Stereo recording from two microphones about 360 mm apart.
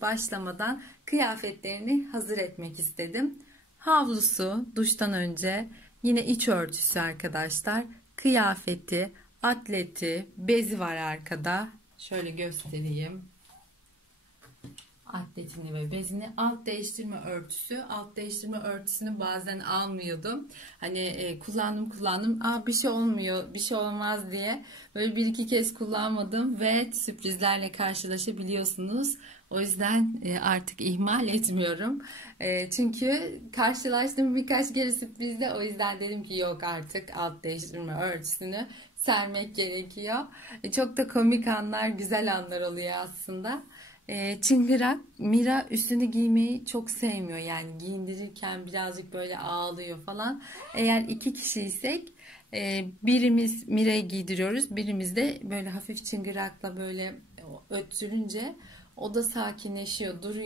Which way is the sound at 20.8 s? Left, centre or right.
Centre.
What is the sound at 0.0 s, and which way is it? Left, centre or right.
A woman's voice, centre.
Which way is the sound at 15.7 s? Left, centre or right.
Centre.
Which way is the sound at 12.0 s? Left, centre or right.
Centre.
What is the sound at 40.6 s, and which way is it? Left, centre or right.
Speech, centre.